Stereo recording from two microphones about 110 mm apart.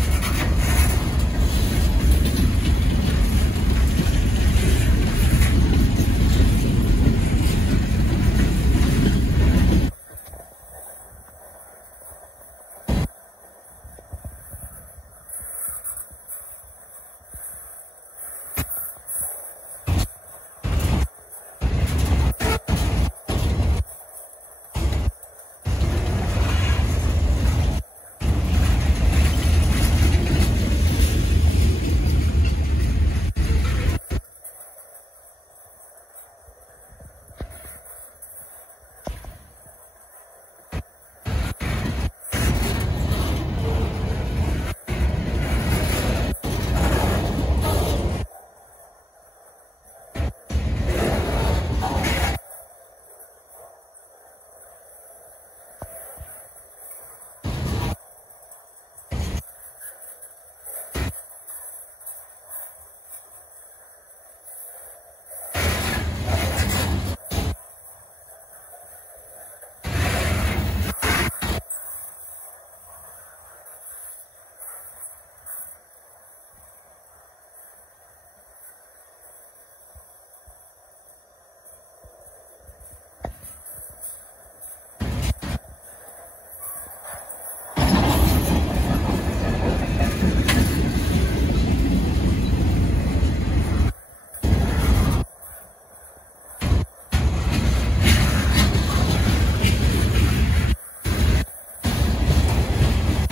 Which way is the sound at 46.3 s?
30° left (ahead or behind).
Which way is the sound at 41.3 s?
Centre (ahead or behind).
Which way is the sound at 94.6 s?
25° left (ahead or behind).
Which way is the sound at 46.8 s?
30° left (ahead or behind).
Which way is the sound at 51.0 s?
25° left (ahead or behind).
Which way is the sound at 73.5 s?
Centre (ahead or behind).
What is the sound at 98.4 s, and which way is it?
Vehicle, 35° left (ahead or behind).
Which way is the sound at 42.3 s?
25° left (ahead or behind).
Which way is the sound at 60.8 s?
5° left (ahead or behind).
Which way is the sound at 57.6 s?
35° left (ahead or behind).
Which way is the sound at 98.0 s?
15° left (ahead or behind).